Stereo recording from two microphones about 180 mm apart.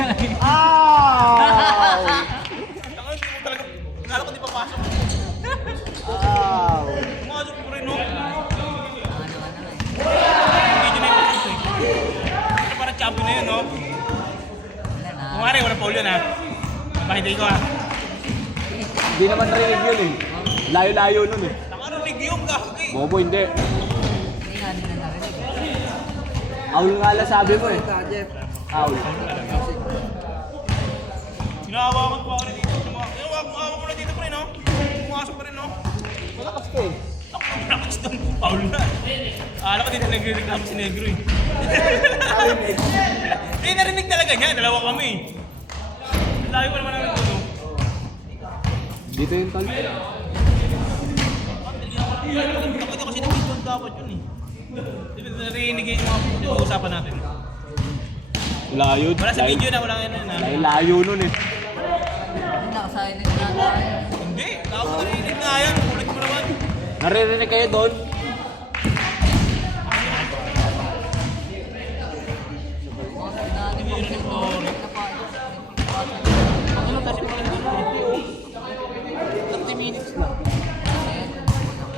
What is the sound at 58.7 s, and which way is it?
Speech, 35° right (ahead or behind).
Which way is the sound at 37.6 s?
Centre (ahead or behind).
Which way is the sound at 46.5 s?
5° left (ahead or behind).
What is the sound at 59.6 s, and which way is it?
A man's voice, centre (ahead or behind).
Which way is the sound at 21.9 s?
Centre (ahead or behind).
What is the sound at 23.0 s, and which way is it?
Speech, 25° right (ahead or behind).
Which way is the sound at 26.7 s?
15° right (ahead or behind).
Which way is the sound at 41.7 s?
Centre (ahead or behind).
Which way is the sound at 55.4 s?
Centre (ahead or behind).